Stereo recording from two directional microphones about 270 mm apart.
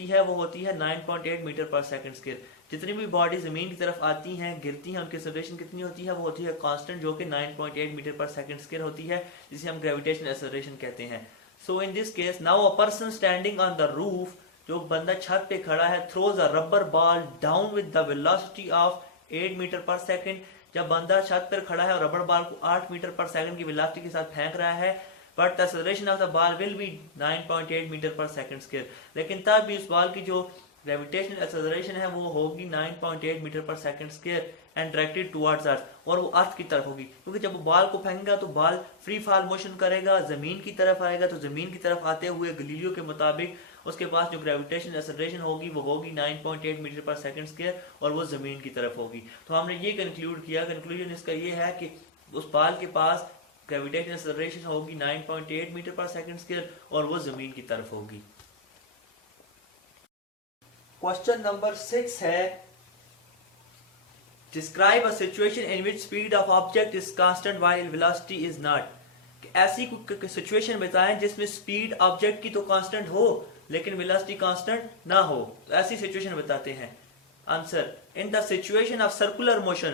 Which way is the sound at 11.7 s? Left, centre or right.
Left.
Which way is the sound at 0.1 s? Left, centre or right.
Left.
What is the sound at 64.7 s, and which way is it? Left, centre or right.
Speech, left.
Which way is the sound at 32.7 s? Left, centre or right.
Left.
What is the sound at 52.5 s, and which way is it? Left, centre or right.
Speech, left.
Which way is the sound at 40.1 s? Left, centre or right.
Left.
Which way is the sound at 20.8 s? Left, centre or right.
Left.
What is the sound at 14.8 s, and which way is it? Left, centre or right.
Speech, left.